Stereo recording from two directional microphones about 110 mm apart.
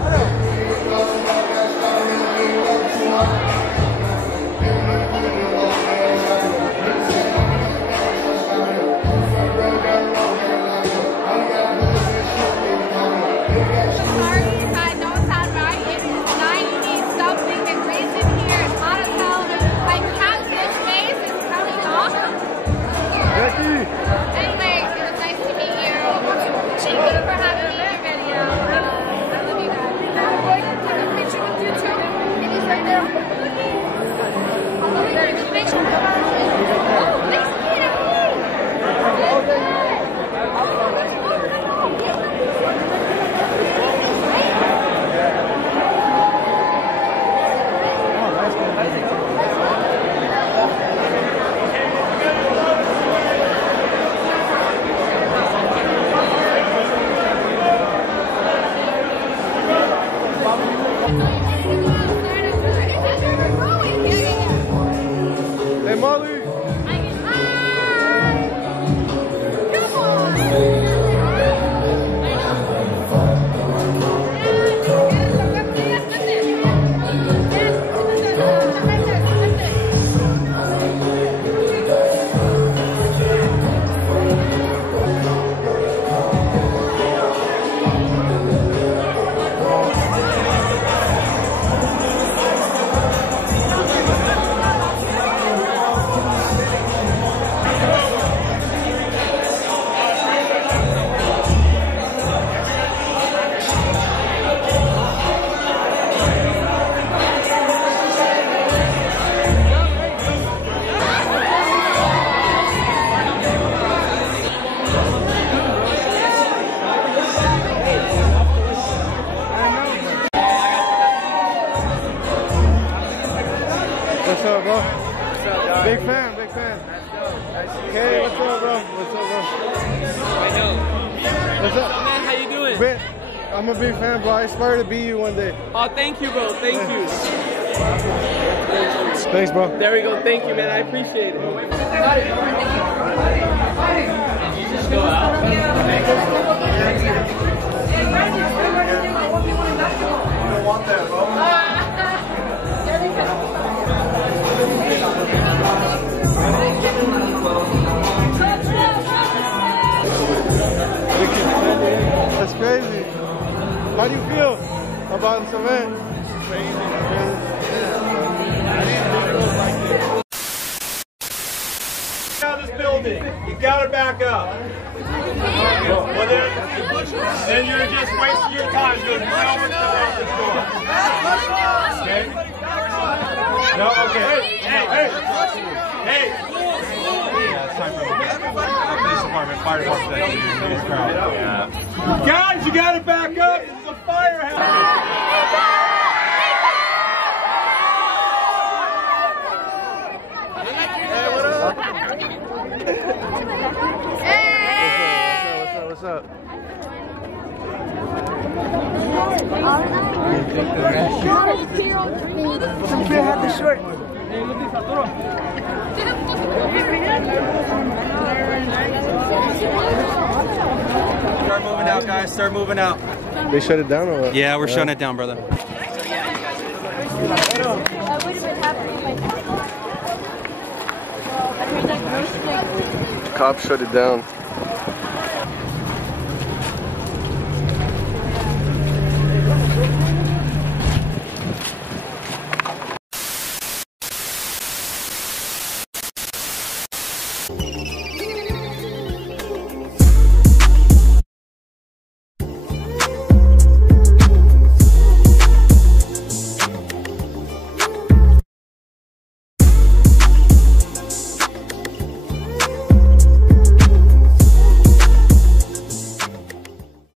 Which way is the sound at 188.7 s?
15° right (ahead or behind).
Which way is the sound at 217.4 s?
15° right (ahead or behind).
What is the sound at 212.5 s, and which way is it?
Speech, 15° left (ahead or behind).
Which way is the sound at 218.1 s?
15° left (ahead or behind).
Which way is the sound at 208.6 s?
15° right (ahead or behind).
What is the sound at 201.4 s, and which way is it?
Chatter, 15° right (ahead or behind).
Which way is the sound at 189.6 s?
15° right (ahead or behind).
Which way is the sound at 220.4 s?
20° right (ahead or behind).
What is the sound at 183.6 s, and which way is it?
Speech, 20° right (ahead or behind).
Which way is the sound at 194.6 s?
15° right (ahead or behind).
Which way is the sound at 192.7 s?
15° right (ahead or behind).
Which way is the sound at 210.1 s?
20° right (ahead or behind).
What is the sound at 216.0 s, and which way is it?
Speech, 15° left (ahead or behind).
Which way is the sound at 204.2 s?
15° right (ahead or behind).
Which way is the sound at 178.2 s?
15° right (ahead or behind).